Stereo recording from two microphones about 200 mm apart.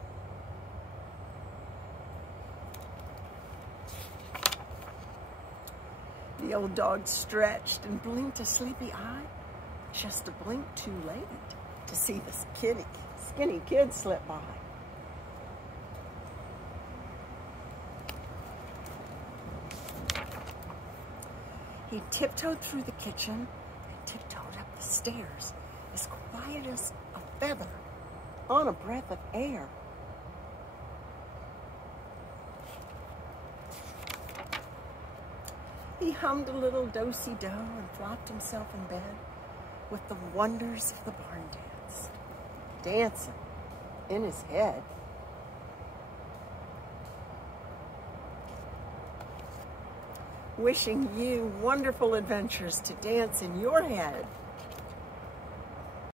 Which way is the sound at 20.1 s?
Centre (ahead or behind).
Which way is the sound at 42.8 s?
15° right (ahead or behind).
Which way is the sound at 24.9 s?
10° right (ahead or behind).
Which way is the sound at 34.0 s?
Centre (ahead or behind).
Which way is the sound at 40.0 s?
15° right (ahead or behind).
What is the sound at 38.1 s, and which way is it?
Speech, 10° right (ahead or behind).